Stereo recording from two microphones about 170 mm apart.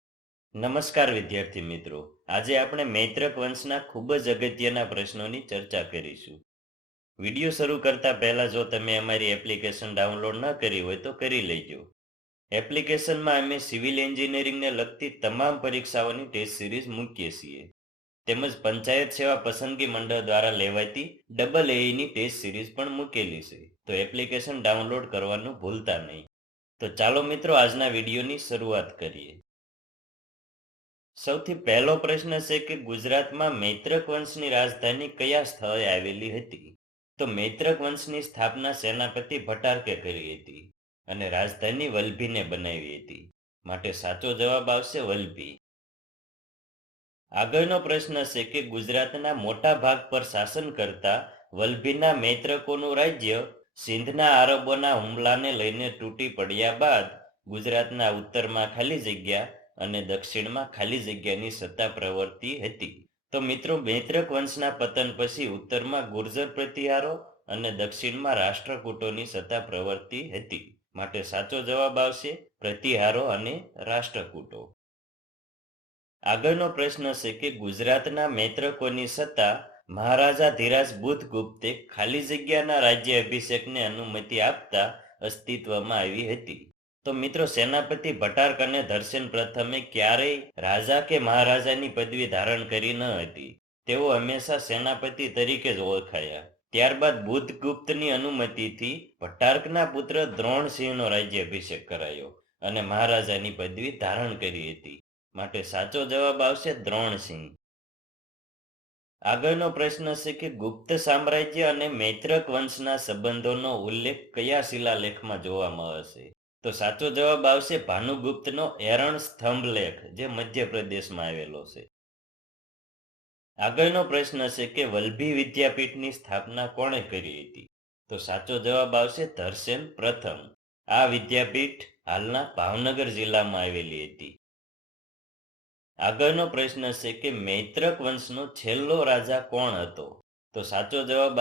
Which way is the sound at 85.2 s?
45° right (ahead or behind).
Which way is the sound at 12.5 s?
45° right (ahead or behind).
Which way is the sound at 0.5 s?
40° right (ahead or behind).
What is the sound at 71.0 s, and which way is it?
A man's voice, 50° right (ahead or behind).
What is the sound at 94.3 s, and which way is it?
Speech, 45° right (ahead or behind).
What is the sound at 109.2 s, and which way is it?
Speech, 45° right (ahead or behind).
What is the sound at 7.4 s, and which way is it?
Speech, 40° right (ahead or behind).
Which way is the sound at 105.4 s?
45° right (ahead or behind).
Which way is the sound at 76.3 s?
40° right (ahead or behind).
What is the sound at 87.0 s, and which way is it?
A man's voice, 45° right (ahead or behind).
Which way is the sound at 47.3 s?
45° right (ahead or behind).